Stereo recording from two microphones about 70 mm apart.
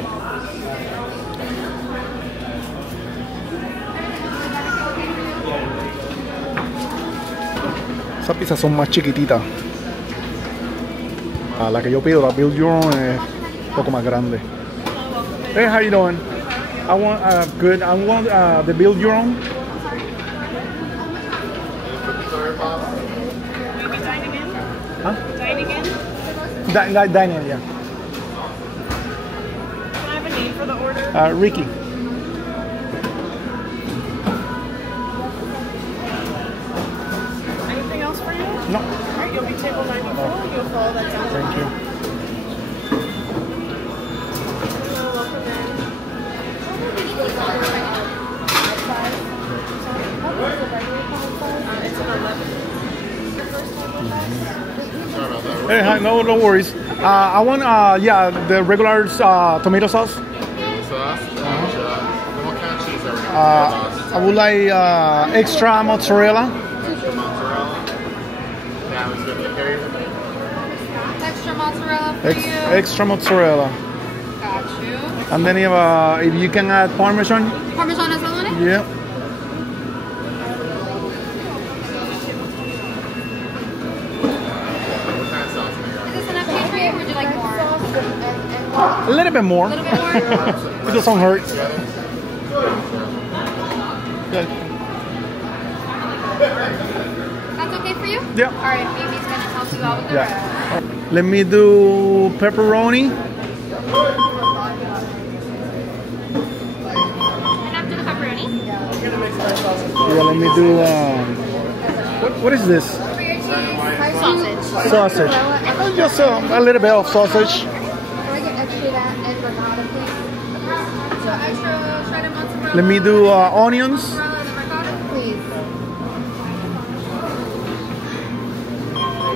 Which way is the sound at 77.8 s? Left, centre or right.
Centre.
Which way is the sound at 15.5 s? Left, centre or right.
Centre.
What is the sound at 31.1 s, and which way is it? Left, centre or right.
Speech, right.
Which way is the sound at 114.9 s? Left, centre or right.
Right.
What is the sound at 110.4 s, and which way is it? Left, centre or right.
Speech, right.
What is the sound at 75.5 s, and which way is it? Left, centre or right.
Speech, centre.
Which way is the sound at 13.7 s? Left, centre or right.
Centre.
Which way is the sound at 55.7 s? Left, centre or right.
Centre.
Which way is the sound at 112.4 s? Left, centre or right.
Right.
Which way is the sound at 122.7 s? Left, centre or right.
Centre.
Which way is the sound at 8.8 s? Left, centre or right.
Centre.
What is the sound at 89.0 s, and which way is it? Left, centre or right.
Speech, centre.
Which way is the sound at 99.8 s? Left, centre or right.
Centre.